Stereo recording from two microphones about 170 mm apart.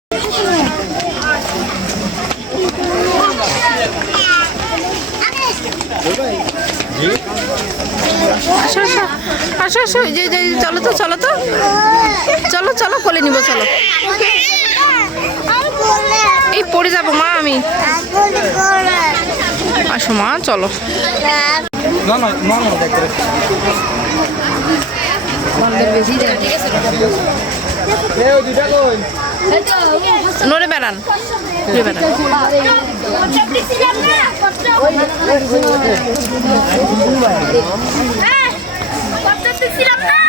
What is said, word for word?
আসো আসো আসো আসো যে চলো তো চলো তো চলো চলো কোলে নিব চলো এই পড়ে যাবো মা আমি আসো মা চলো নড়ে বেড়ান বেড়ান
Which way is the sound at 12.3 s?
15° left (ahead or behind).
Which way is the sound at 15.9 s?
5° right (ahead or behind).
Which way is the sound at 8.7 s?
10° left (ahead or behind).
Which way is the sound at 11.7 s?
15° right (ahead or behind).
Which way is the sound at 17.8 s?
10° right (ahead or behind).